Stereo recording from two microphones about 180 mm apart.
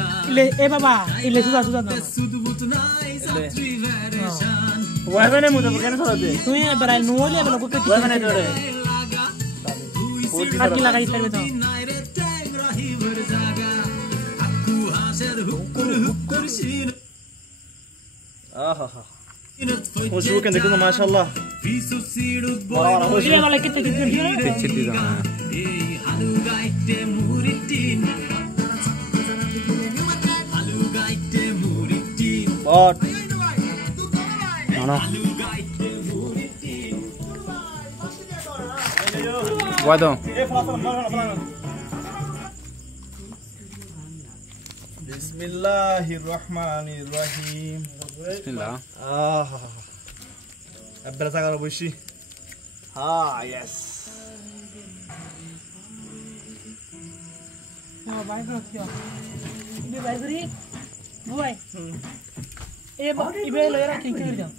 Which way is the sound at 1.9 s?
55° left (ahead or behind).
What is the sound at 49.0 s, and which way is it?
Speech, 45° right (ahead or behind).